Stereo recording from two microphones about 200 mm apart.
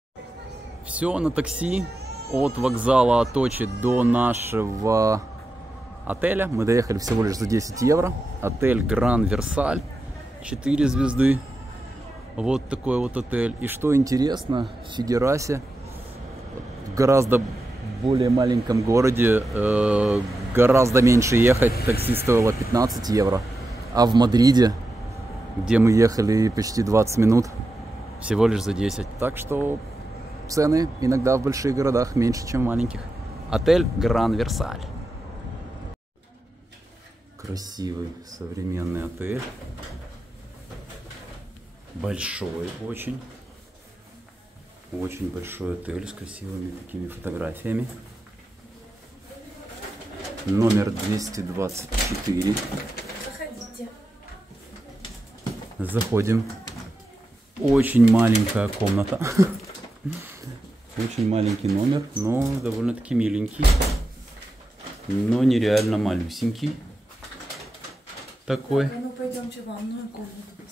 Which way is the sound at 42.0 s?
5° right (ahead or behind).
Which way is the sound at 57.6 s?
5° right (ahead or behind).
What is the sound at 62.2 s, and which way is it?
Speech, 15° right (ahead or behind).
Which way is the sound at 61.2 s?
30° right (ahead or behind).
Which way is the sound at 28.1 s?
5° right (ahead or behind).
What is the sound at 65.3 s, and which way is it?
Speech, centre (ahead or behind).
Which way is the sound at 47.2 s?
10° right (ahead or behind).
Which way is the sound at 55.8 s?
10° right (ahead or behind).